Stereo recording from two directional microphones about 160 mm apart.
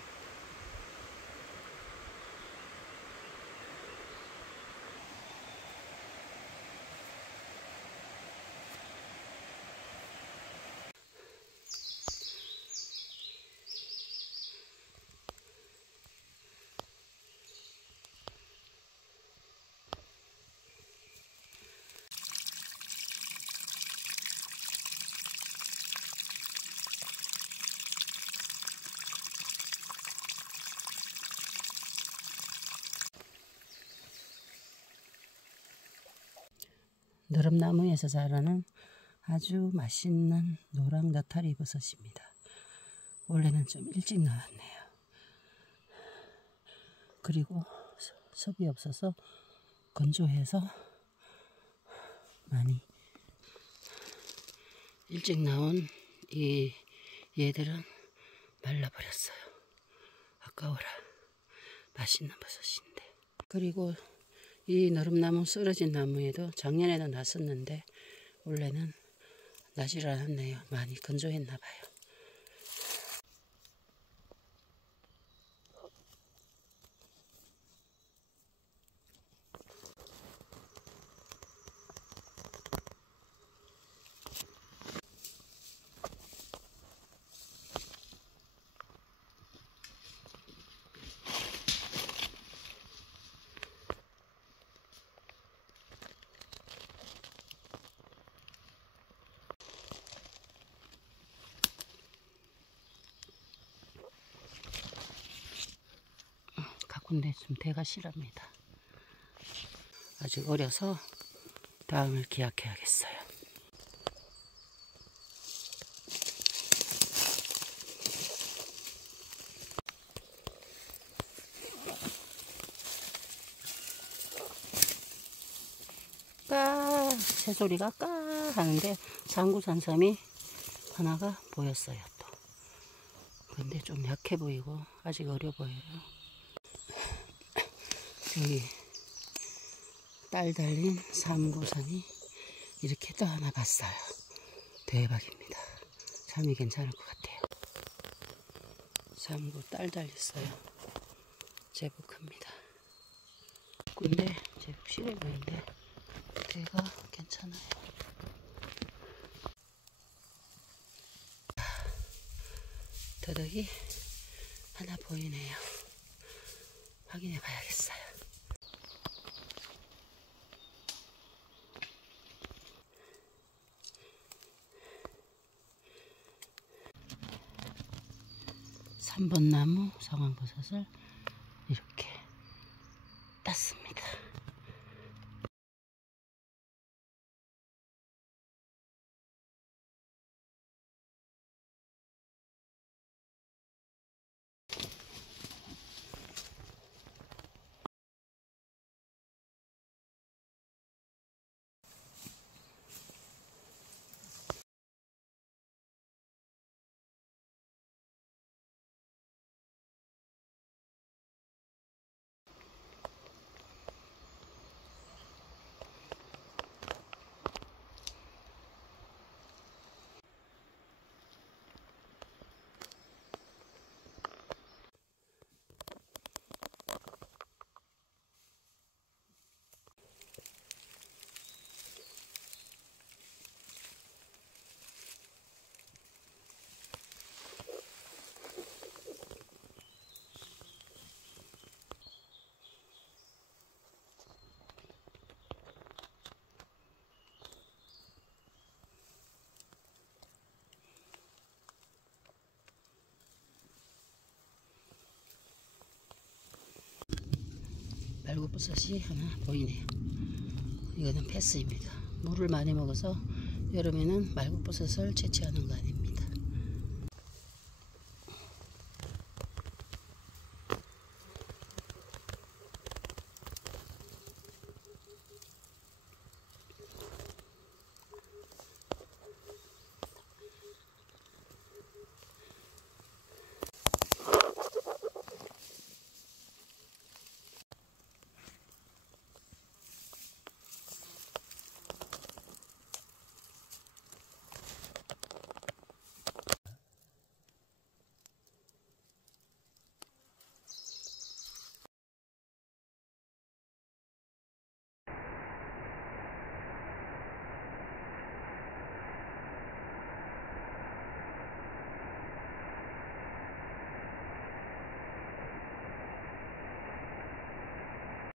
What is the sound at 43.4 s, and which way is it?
Speech, 5° right (ahead or behind).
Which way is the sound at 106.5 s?
5° left (ahead or behind).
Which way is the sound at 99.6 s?
35° left (ahead or behind).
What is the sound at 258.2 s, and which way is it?
Speech, 10° left (ahead or behind).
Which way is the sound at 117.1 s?
10° left (ahead or behind).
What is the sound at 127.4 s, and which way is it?
Speech, 5° right (ahead or behind).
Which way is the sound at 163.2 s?
5° right (ahead or behind).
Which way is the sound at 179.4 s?
5° left (ahead or behind).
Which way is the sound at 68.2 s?
Centre (ahead or behind).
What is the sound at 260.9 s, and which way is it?
Speech, 5° left (ahead or behind).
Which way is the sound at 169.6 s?
Centre (ahead or behind).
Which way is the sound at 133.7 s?
5° right (ahead or behind).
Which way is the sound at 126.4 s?
10° right (ahead or behind).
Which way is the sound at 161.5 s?
Centre (ahead or behind).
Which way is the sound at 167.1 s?
5° left (ahead or behind).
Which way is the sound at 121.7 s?
45° left (ahead or behind).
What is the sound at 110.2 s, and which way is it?
Speech, 10° right (ahead or behind).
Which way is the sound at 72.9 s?
15° left (ahead or behind).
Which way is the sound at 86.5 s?
Centre (ahead or behind).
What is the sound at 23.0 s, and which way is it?
Water, 15° left (ahead or behind).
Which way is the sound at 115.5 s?
75° left (ahead or behind).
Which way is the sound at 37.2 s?
5° right (ahead or behind).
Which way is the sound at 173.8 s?
80° left.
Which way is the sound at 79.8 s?
90° left.